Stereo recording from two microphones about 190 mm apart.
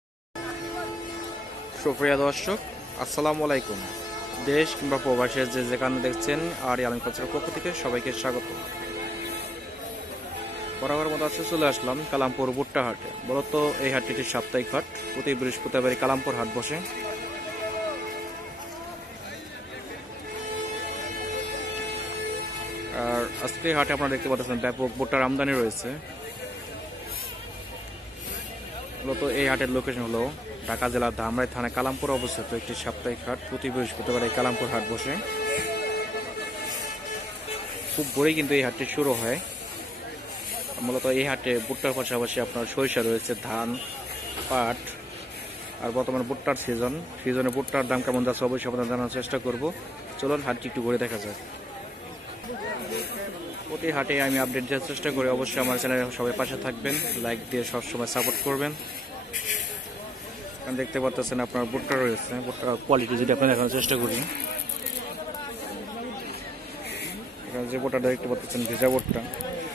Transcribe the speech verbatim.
সুপ্রিয় দর্শক, আসসালামু আলাইকুম। দেশ কিংবা প্রবাসের যে যেখানে দেখছেন আর আলম কালচারের পক্ষ থেকে সবাইকে স্বাগত। বরাবর মতো আছে চলে আসলাম কালামপুর ভুট্টা হাটে। মূলত এই হাটটি সাপ্তাহিক হাট, প্রতি বৃহস্পতিবার কালামপুর হাট বসে। আর আজকে হাটে আপনারা দেখতে পাচ্ছেন ব্যাপক ভুট্টার আমদানি রয়েছে। মূলত এই হাটের লোকেশন হলো ঢাকা জেলার ধামরাই থানা কালামপুর অবস্থিত একটি সাপ্তাহিক হাট। প্রতি বৃহস্পতিবার এই কালামপুর হাট বসে। খুব ভোরেই কিন্তু এই হাটটি শুরু হয়। মূলত এই হাটে ভুট্টার পাশাপাশি আপনার সরিষা রয়েছে, ধান, পাট। আর বর্তমানে ভুট্টার সিজন সিজনে ভুট্টার দাম কেমন যাচ্ছে অবশ্যই আপনাদের জানার চেষ্টা করব। চলুন হাটটি একটু ঘুরে দেখা যায়। প্রতি হাটে আমি আপডেট দেওয়ার চেষ্টা করি। অবশ্যই আমার চ্যানেলে সবাই পাশে থাকবেন, লাইক দিয়ে সবসময় সাপোর্ট করবেন। দেখতে পাচ্ছেন আপনার ভুট্টা রয়েছে, ভুট্টার কোয়ালিটি যদি আপনারা দেখানোর চেষ্টা করি। এখানে যে ভুট্টাটা দেখতে পাচ্ছেন ভেজা ভুট্টা,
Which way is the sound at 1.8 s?
Centre (ahead or behind).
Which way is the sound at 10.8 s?
5° right (ahead or behind).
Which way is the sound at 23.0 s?
5° right (ahead or behind).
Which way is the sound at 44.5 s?
5° right (ahead or behind).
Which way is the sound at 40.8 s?
Centre (ahead or behind).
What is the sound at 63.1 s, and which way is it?
A man's voice, 45° right (ahead or behind).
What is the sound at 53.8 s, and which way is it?
Speech, 10° right (ahead or behind).